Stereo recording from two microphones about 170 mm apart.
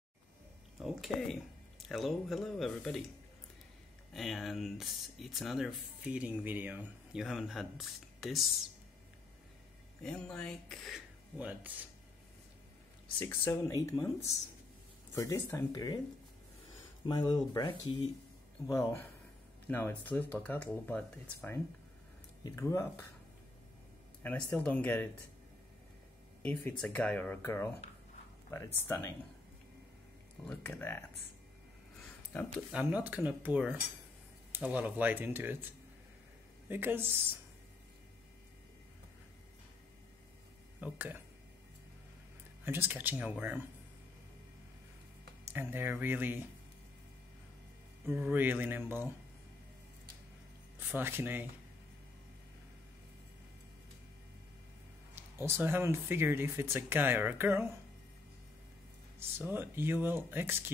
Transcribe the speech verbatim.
Okay, hello, hello everybody, and it's another feeding video. You haven't had this in like, what, six, seven, eight months? For this time period, my little Bracky, well, no, it's little cattle, but it's fine. It grew up, and I still don't get it if it's a guy or a girl, but it's stunning. Look at that. I'm, I'm not gonna pour a lot of light into it because, okay, I'm just catching a worm, and they're really, really nimble. Fucking A. Also, I haven't figured if it's a guy or a girl, so you will excuse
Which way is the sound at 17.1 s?
25° left (ahead or behind).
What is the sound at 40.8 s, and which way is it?
Speech, 10° right (ahead or behind).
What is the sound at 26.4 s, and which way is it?
Speech, 5° left (ahead or behind).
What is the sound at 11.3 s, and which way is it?
Speech, 10° right (ahead or behind).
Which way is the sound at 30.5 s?
10° left (ahead or behind).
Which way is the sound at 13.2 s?
15° left (ahead or behind).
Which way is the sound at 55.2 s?
15° right (ahead or behind).